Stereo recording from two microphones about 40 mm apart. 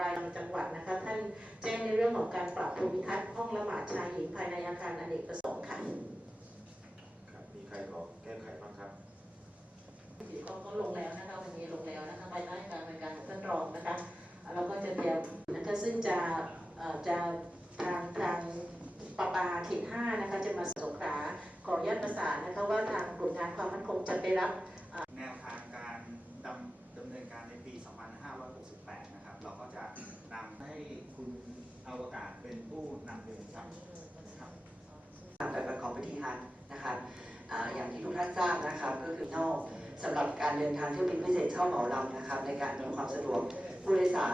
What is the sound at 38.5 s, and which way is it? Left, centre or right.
A woman's voice, right.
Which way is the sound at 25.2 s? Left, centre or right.
Centre.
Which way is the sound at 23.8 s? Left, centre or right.
Centre.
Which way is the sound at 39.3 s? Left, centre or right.
Right.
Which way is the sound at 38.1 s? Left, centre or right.
Centre.